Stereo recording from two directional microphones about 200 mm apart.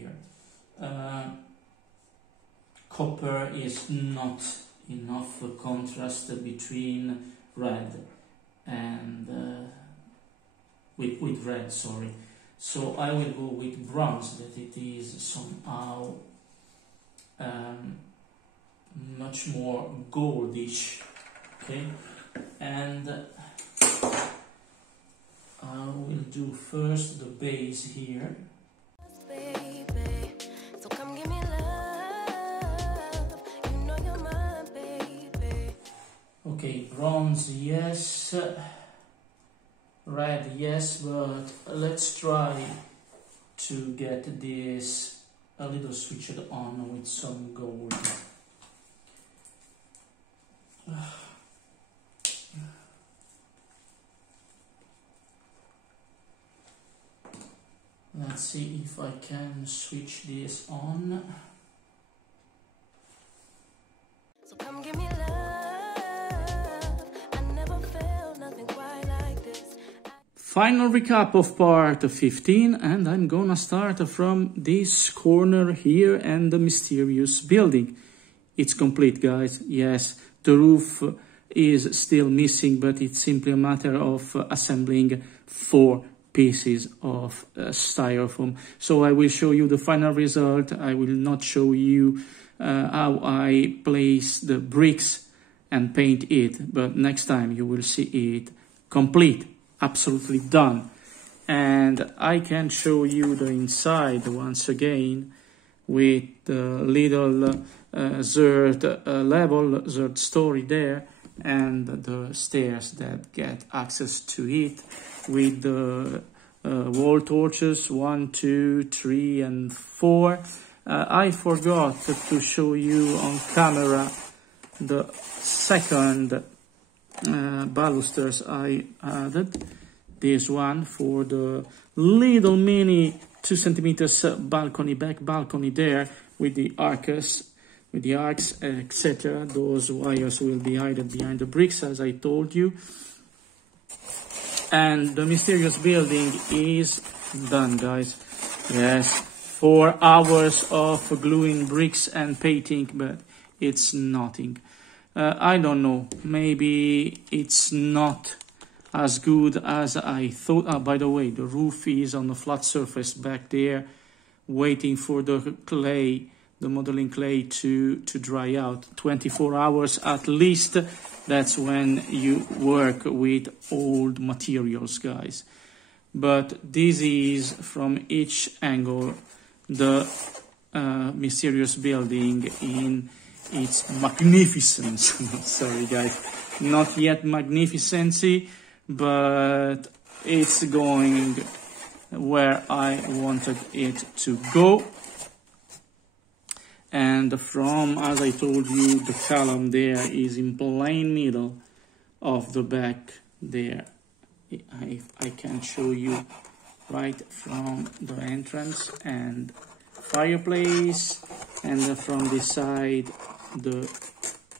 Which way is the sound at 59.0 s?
20° left (ahead or behind).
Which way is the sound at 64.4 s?
Centre (ahead or behind).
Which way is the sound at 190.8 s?
5° left (ahead or behind).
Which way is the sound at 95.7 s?
5° right (ahead or behind).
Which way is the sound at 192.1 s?
5° left (ahead or behind).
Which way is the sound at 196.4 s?
Centre (ahead or behind).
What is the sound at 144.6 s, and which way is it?
Speech, 10° right (ahead or behind).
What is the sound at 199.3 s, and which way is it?
Speech, centre (ahead or behind).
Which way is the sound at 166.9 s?
Centre (ahead or behind).